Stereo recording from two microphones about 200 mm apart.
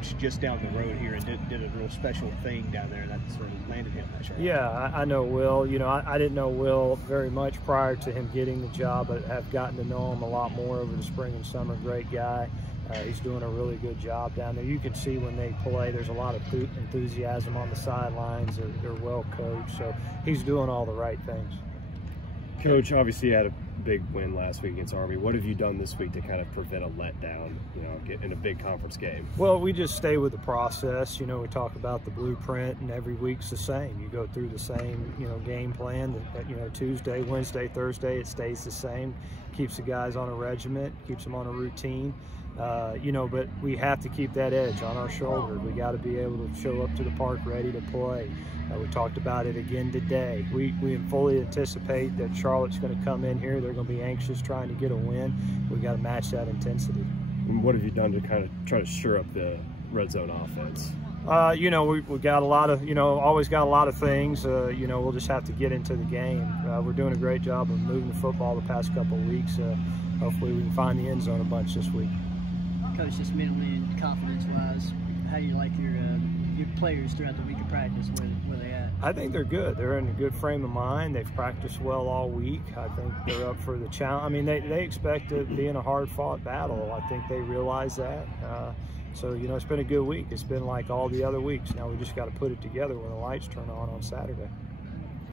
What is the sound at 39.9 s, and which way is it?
Speech, centre (ahead or behind).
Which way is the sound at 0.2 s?
45° right (ahead or behind).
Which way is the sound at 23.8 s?
40° left (ahead or behind).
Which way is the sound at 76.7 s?
55° right (ahead or behind).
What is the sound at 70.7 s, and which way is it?
Speech, centre (ahead or behind).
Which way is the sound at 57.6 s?
40° left (ahead or behind).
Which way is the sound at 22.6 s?
45° left (ahead or behind).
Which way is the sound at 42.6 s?
5° right (ahead or behind).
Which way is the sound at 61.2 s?
Centre (ahead or behind).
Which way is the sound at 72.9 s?
55° right (ahead or behind).